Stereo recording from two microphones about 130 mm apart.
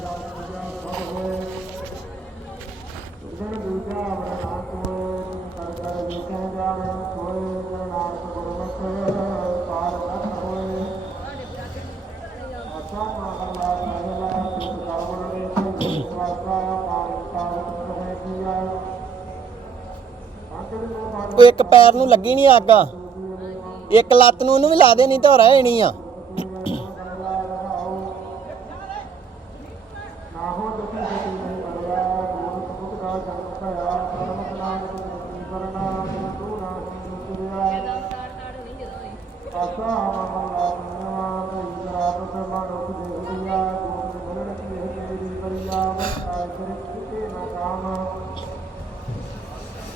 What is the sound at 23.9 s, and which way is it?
A woman's voice, 45° left (ahead or behind).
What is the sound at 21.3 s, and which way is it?
A woman's voice, 45° left (ahead or behind).